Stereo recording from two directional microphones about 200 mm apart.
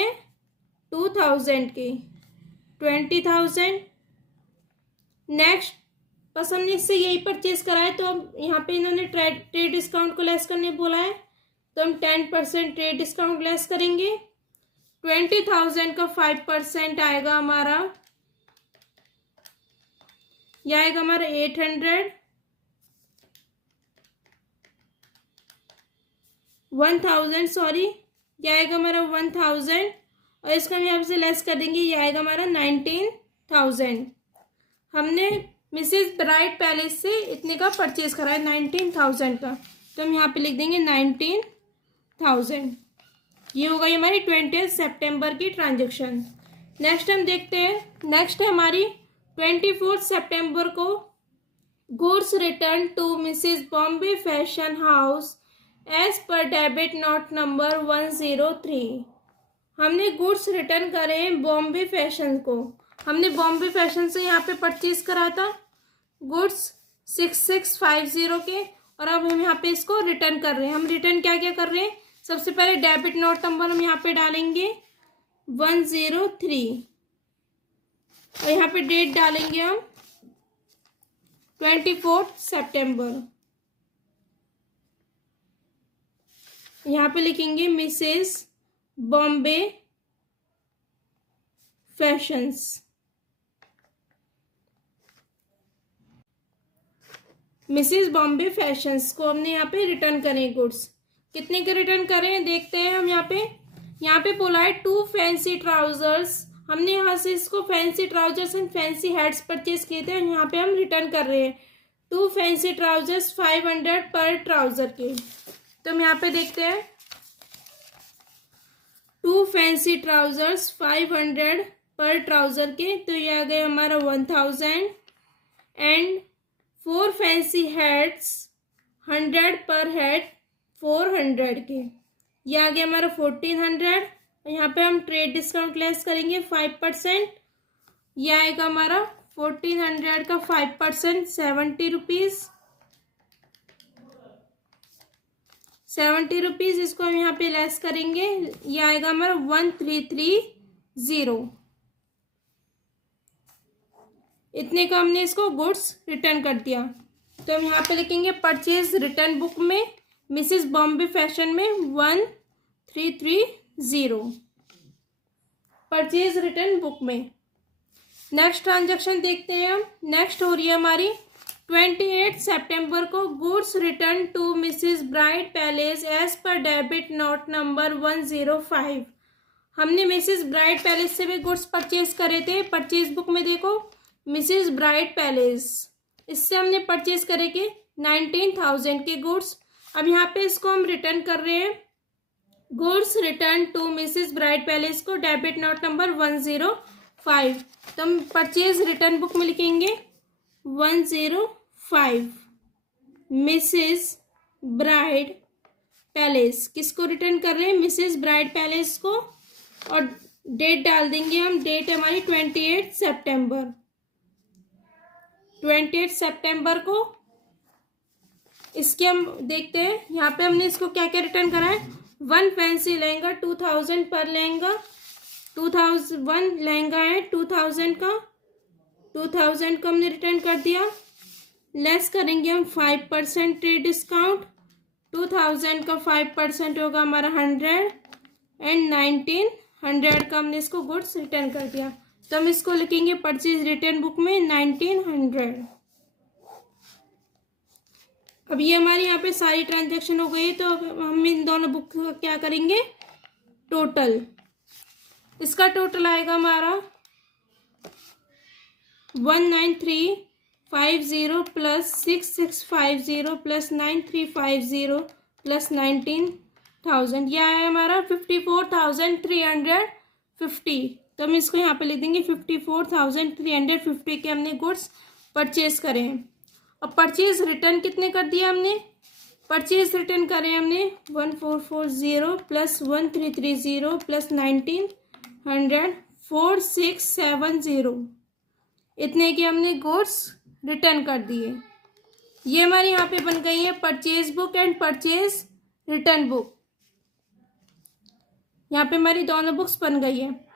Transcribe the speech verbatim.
Two thousand की twenty thousand. Next पसंद से यही परचेज करा है तो अब यहाँ पे इन्होंने ट्रेड डिस्काउंट को लेस करने बोला है तो हम ten percent trade discount less करेंगे। ट्वेंटी थाउजेंड का फाइव परसेंट आएगा हमारा, यह आएगा हमारा eight hundred. One thousand sorry यह आएगा हमारा वन थाउजेंड और इसका हम यहाँ से लेस कर देंगे, यह आएगा हमारा नाइनटीन थाउजेंड। हमने मिसेस ब्राइट पैलेस से इतने का परचेज करा है नाइनटीन थाउजेंड का, तो हम यहाँ पे लिख देंगे नाइनटीन थाउजेंड। ये हो गई हमारी ट्वेंटी सितंबर की ट्रांजैक्शन। नेक्स्ट हम देखते हैं, नेक्स्ट है हमारी ट्वेंटी फोर्थ सितंबर को goods return to Mrs Bombay fashion house as per debit note number one zero three. हमने गुड्स रिटर्न करे हैं बॉम्बे फैशन को, हमने बॉम्बे फैशन से यहाँ पे परचेज करा था goods six six five zero के और अब हम यहाँ पे इसको रिटर्न कर रहे हैं। हम रिटर्न क्या क्या कर रहे हैं, सबसे पहले डेबिट नोट नंबर हम यहाँ पे डालेंगे वन ज़ीरो थ्री और यहाँ पे डेट डालेंगे हम ट्वेंटी फोर्थ सितंबर। यहाँ पे लिखेंगे Mrs Bombay fashions. Mrs Bombay fashions को हमने यहाँ पे रिटर्न करें गुड्स। कितने के रिटर्न करें देखते हैं हम। यहाँ पे यहाँ पे बोला है टू फैंसी ट्राउजर्स, हमने यहाँ से इसको fancy trousers and fancy hats purchase किए थे, यहाँ पे हम रिटर्न कर रहे हैं too fancy trousers five hundred पर ट्राउजर के। तो हम यहाँ पे देखते हैं too fancy trousers five hundred पर ट्राउजर के, तो ये आ गए हमारा one thousand and four fancy hats hundred पर हेड फोर हंड्रेड के, ये आ गया हमारा फोर्टीन हंड्रेड। यहाँ पे हम ट्रेड डिस्काउंट लेस करेंगे फाइव परसेंट, ये आएगा हमारा फोर्टीन हंड्रेड का five percent seventy rupees seventy rupees इसको हम यहाँ पे लेस करेंगे, ये आएगा हमारा वन थ्री थ्री जीरो। इतने का हमने इसको गुड्स रिटर्न कर दिया। तो हम यहाँ पे लिखेंगे परचेज रिटर्न बुक में मिसेस बॉम्बे फैशन में one three three zero purchase return book में। नेक्स्ट ट्रांजैक्शन देखते हैं हम। नेक्स्ट हो रही है हमारी अट्ठाईस सितंबर को goods return to Mrs bright palace as per debit note number one zero five. हमने मिसेस ब्राइट पैलेस से भी गुड्स परचेज करे थे। परचेज बुक में देखो मिसेस ब्राइट पैलेस, इससे हमने परचेज करे के नाइनटीन थाउजेंड के गुड्स। अब यहाँ पे इसको हम रिटर्न कर रहे हैं। Goods return to Mrs bright palace को debit note number one zero five. तो हम परचेज रिटर्न बुक में लिखेंगे one zero five Mrs bright palace. किसको रिटर्न कर रहे हैं? मिसेस ब्राइट पैलेस को। और डेट डाल देंगे हम, डेट हमारी अट्ठाईस सितंबर अट्ठाईस सितंबर को। इसके हम देखते हैं यहाँ पे हमने इसको क्या क्या रिटर्न करा है। One fancy lehenga two thousand पर lehenga, two thousand one lehenga है टू थाउजेंड का, टू थाउजेंड को हमने रिटर्न कर दिया। लेस करेंगे हम five percent trade discount, two thousand का फाइव परसेंट होगा हमारा हंड्रेड एंड नाइनटीन हंड्रेड का हमने इसको गुड्स रिटर्न कर दिया। तो हम इसको लिखेंगे परचेज रिटर्न बुक में नाइनटीन हंड्रेड। अब ये हमारी यहाँ पे सारी ट्रांजैक्शन हो गई। तो हम इन दोनों बुक का क्या करेंगे टोटल। इसका टोटल आएगा हमारा one nine three five zero plus six six five zero plus nine three five zero plus nineteen thousand. यह आया हमारा fifty four thousand three hundred fifty. तो हम इसको यहाँ पे लिख देंगे fifty four thousand three hundred fifty के हमने गुड्स परचेज करे हैं। और परचेज रिटर्न कितने कर दिया हमने? परचेज रिटर्न करे हमने one four four zero plus one three three zero plus nineteen hundred four six seven zero. इतने के हमने गुड्स रिटर्न कर दिए। ये हमारी यहाँ पे बन गई है purchase book and purchase return book. यहाँ पे हमारी दोनों बुक्स बन गई है।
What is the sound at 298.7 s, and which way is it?
A woman's voice, 25° left (ahead or behind).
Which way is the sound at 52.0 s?
30° left (ahead or behind).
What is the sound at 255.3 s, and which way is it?
A woman's voice, 20° left (ahead or behind).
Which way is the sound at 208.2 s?
30° left (ahead or behind).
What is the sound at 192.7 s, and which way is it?
A woman's voice, 30° left (ahead or behind).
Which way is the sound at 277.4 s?
20° left (ahead or behind).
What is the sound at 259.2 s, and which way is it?
A woman's voice, 30° left (ahead or behind).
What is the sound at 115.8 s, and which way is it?
Speech, 20° left (ahead or behind).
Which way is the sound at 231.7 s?
30° left (ahead or behind).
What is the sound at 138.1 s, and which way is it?
A woman's voice, 25° left (ahead or behind).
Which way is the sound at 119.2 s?
35° left (ahead or behind).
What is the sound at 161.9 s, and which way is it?
A woman's voice, 25° left (ahead or behind).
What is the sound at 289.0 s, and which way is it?
A woman's voice, 25° left (ahead or behind).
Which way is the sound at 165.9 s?
30° left (ahead or behind).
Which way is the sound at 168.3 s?
20° left (ahead or behind).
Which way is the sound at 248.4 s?
30° left (ahead or behind).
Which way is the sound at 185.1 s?
20° left (ahead or behind).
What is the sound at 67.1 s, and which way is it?
A woman's voice, 20° left (ahead or behind).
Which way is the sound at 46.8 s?
35° left (ahead or behind).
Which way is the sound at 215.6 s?
30° left (ahead or behind).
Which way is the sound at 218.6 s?
25° left (ahead or behind).